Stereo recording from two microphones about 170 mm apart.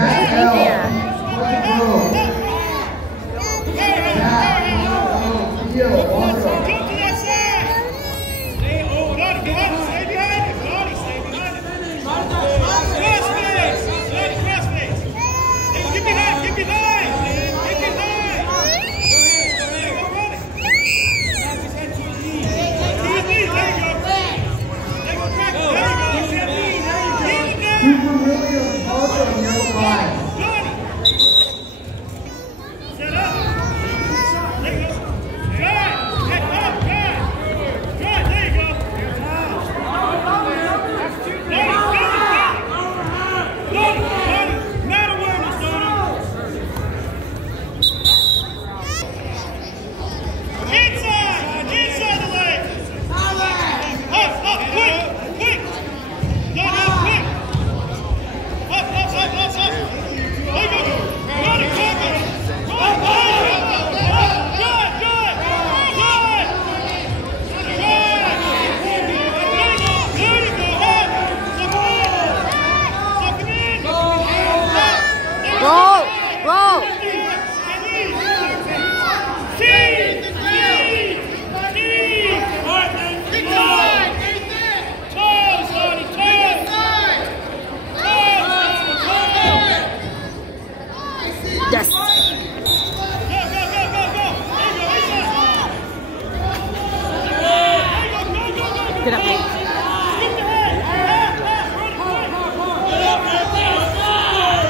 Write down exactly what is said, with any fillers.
Good up, mate.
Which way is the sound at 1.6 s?
50° right (ahead or behind).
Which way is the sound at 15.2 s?
65° right (ahead or behind).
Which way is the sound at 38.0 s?
70° right (ahead or behind).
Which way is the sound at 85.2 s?
45° right (ahead or behind).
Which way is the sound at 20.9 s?
60° right (ahead or behind).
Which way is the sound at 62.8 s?
45° right (ahead or behind).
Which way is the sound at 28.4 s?
65° right (ahead or behind).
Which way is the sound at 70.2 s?
45° right (ahead or behind).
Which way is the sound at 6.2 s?
55° right (ahead or behind).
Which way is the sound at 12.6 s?
55° right (ahead or behind).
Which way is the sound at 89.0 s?
30° left (ahead or behind).